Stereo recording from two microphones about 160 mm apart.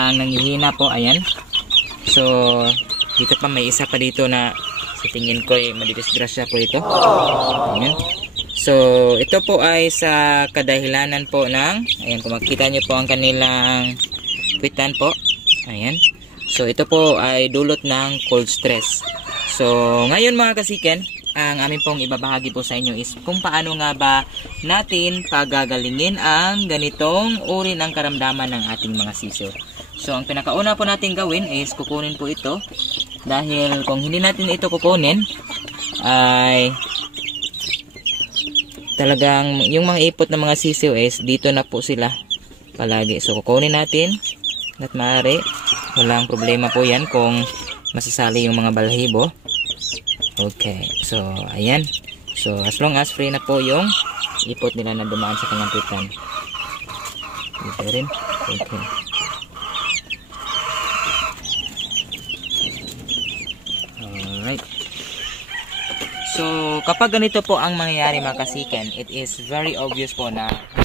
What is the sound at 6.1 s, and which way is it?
Speech, 55° right (ahead or behind).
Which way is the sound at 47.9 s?
55° right (ahead or behind).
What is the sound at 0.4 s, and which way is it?
Speech, 30° right (ahead or behind).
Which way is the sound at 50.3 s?
50° right (ahead or behind).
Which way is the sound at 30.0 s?
Centre (ahead or behind).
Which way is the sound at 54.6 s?
30° right (ahead or behind).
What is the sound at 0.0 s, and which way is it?
Speech, 45° right (ahead or behind).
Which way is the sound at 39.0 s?
50° right (ahead or behind).